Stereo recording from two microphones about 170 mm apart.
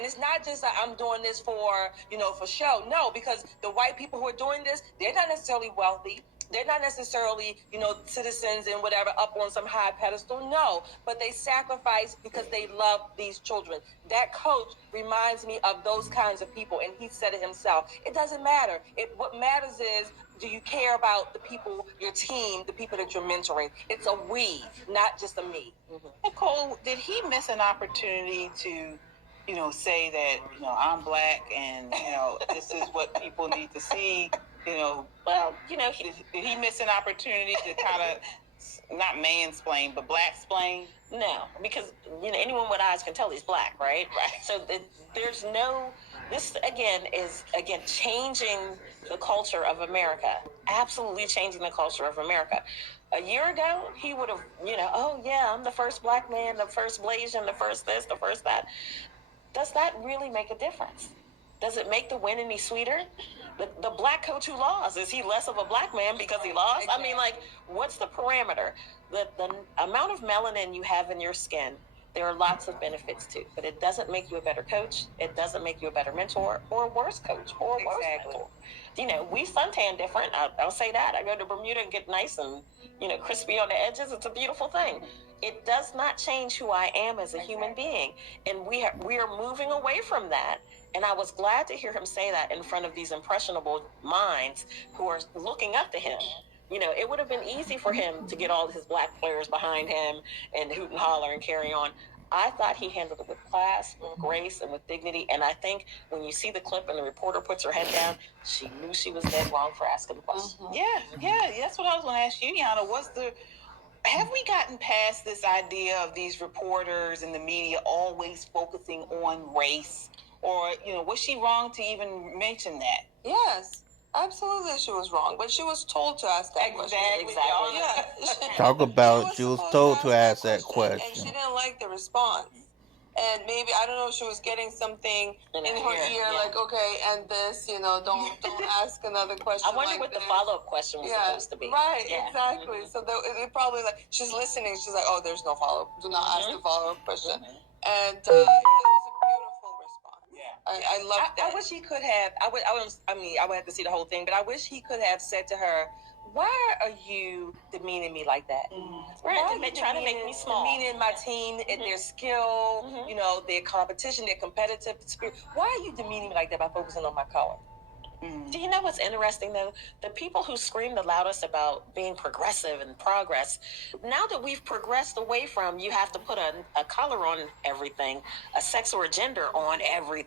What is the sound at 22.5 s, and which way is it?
Speech, 35° right (ahead or behind).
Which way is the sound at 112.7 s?
35° right (ahead or behind).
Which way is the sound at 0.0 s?
35° right (ahead or behind).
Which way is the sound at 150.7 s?
35° right (ahead or behind).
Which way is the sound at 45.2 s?
30° right (ahead or behind).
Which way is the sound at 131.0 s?
35° right (ahead or behind).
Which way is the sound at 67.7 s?
30° right (ahead or behind).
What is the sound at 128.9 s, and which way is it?
Speech, centre (ahead or behind).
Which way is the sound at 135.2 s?
35° right (ahead or behind).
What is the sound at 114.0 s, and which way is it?
A woman's voice, 35° right (ahead or behind).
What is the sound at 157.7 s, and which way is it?
A woman's voice, 35° right (ahead or behind).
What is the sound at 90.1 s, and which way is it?
A woman's voice, 30° right (ahead or behind).